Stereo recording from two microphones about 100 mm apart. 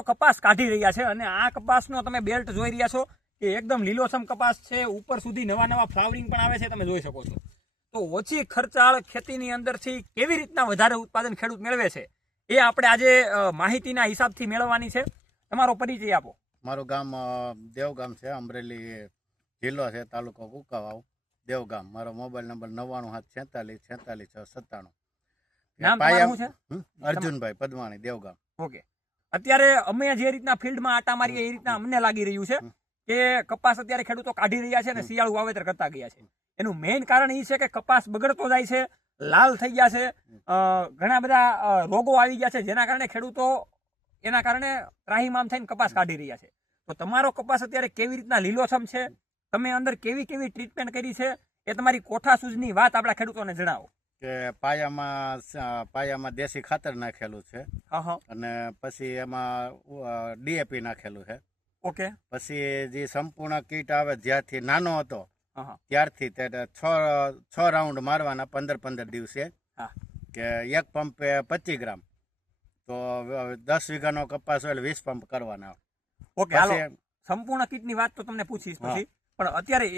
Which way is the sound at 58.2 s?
20° left (ahead or behind).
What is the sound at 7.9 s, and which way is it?
Speech, 50° left (ahead or behind).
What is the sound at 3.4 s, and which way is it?
Speech, 15° left (ahead or behind).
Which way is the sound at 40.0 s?
30° right (ahead or behind).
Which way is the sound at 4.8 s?
55° left (ahead or behind).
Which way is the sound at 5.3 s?
80° left.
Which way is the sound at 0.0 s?
20° right (ahead or behind).